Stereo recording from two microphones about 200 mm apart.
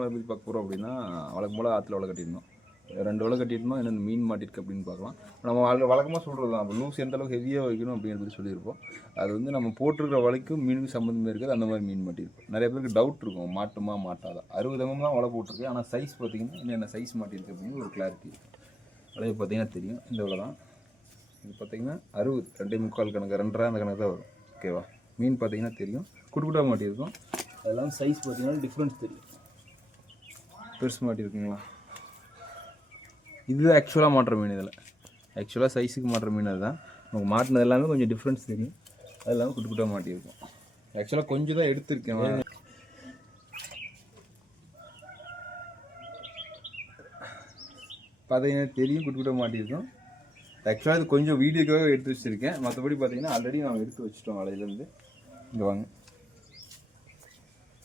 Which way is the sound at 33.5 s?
15° left (ahead or behind).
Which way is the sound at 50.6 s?
15° right (ahead or behind).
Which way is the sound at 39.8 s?
5° right (ahead or behind).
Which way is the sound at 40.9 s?
30° right (ahead or behind).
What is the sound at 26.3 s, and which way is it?
Speech, 10° right (ahead or behind).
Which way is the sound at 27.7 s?
25° right (ahead or behind).